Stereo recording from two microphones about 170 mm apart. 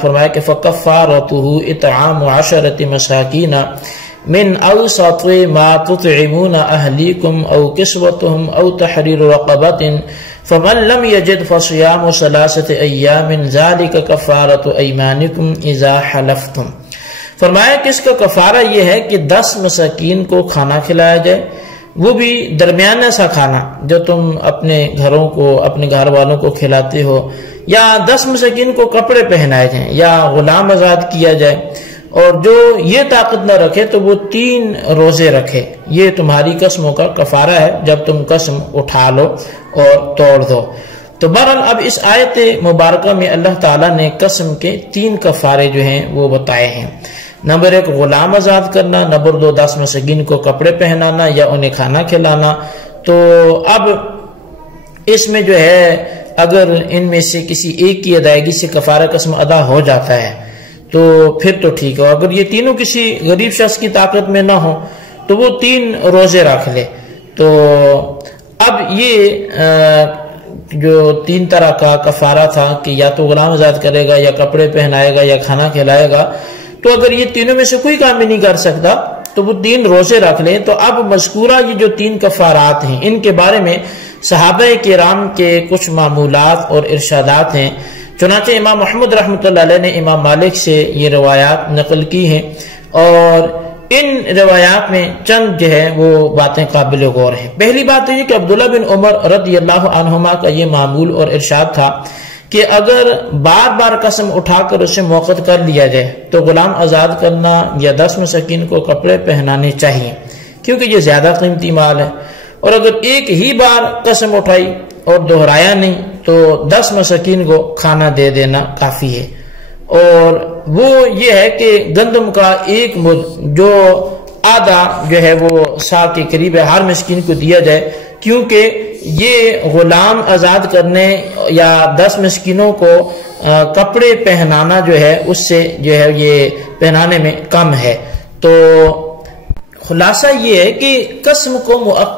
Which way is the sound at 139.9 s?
55° left (ahead or behind).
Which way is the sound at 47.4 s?
50° left (ahead or behind).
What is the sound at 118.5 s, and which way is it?
A man's voice, 50° left (ahead or behind).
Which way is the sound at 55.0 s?
50° left (ahead or behind).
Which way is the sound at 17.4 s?
50° left (ahead or behind).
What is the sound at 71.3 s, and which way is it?
Speech, 50° left (ahead or behind).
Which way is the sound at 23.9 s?
55° left (ahead or behind).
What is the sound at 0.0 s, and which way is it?
A man's voice, 50° left (ahead or behind).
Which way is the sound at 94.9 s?
50° left (ahead or behind).